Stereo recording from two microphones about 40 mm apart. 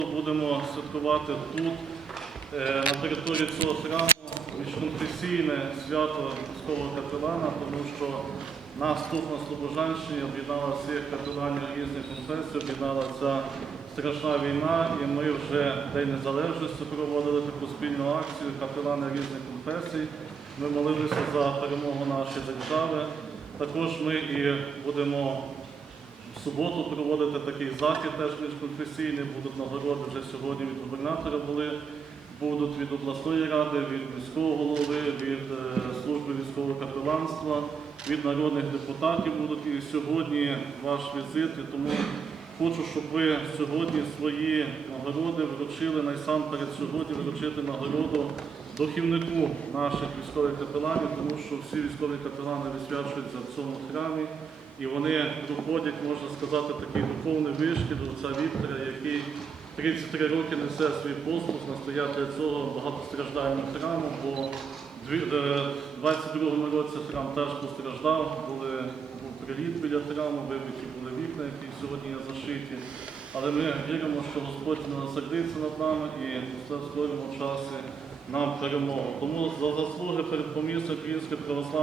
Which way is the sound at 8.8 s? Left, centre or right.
Centre.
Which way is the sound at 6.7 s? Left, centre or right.
Centre.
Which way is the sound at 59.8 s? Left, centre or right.
Centre.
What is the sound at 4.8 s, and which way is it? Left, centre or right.
A man's voice, centre.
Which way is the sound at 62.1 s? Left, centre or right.
Centre.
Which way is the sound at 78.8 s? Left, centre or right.
Centre.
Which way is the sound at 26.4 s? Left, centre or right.
Centre.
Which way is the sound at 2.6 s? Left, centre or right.
Centre.